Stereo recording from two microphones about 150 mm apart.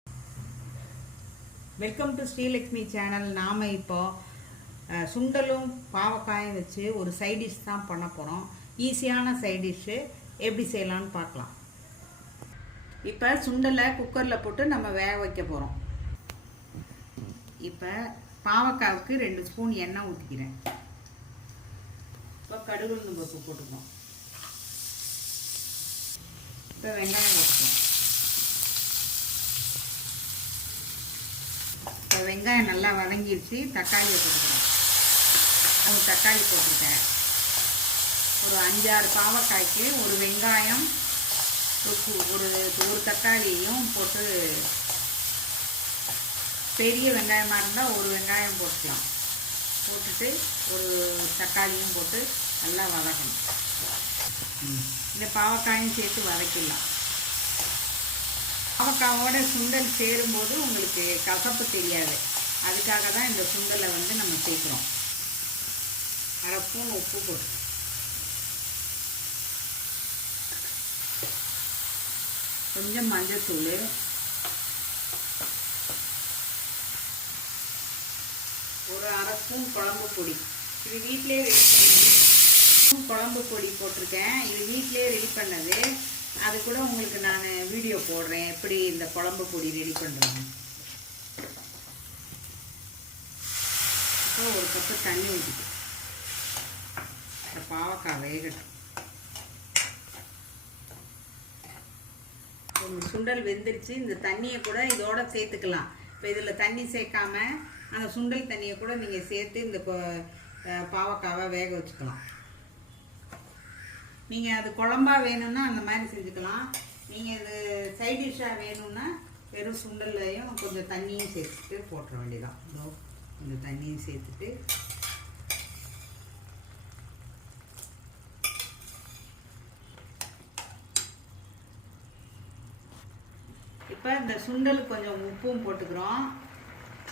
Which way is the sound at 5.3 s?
60° left (ahead or behind).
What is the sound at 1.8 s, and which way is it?
A woman's voice, 50° left (ahead or behind).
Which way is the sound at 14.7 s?
85° right.